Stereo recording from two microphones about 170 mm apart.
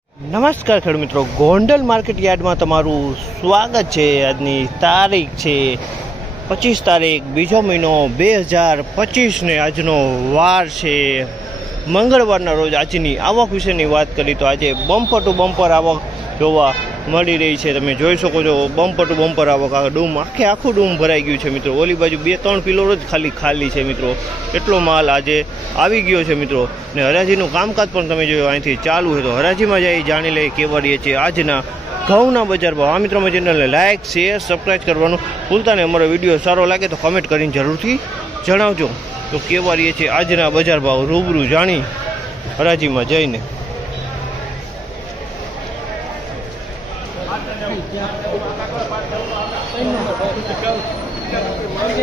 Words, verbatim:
નમસ્કાર ખેડૂત મિત્રો, ગોંડલ માર્કેટ યાર્ડમાં તમારું સ્વાગત છે। આજની તારીખ છે પચીસ તારીખ બીજો મહિનો બે હજાર પચીસને આજનો વાર છે મંગળવારના રોજ। આજની આવક વિશેની વાત કરી તો આજે બમ્પર ટુ બમ્પર આવક જોવા મળી રહી છે। તમે જોઈ શકો છો બમ્પર ટુ બમ્પર આવક। આ ડૂમ આખે આખું ડૂમ ભરાઈ ગયું છે મિત્રો। ઓલી બાજુ બે ત્રણ પિલોર જ ખાલી ખાલી છે મિત્રો। એટલો માલ આજે આવી ગયો છે મિત્રો। ને હરાજીનું કામકાજ પણ તમે જોયું અહીંથી ચાલુ છે। તો હરાજીમાં જઈ જાણી લઈએ કેવા રહીએ છીએ આજના ઘઉંના બજાર ભાવ। આ મિત્રો મેં ચેનલને લાઇક શેર સબસ્ક્રાઈબ કરવાનું ભૂલતા નહીં। અમારો વિડીયો સારો લાગે તો કમેન્ટ કરીને જરૂરથી જણાવજો। તો કેવા રહીએ છીએ આજના બજાર ભાવ રૂબરૂ જાણી હરાજીમાં જઈને।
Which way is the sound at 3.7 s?
20° right (ahead or behind).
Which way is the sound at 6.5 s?
5° right (ahead or behind).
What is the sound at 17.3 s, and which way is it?
Speech, 5° right (ahead or behind).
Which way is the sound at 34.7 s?
5° right (ahead or behind).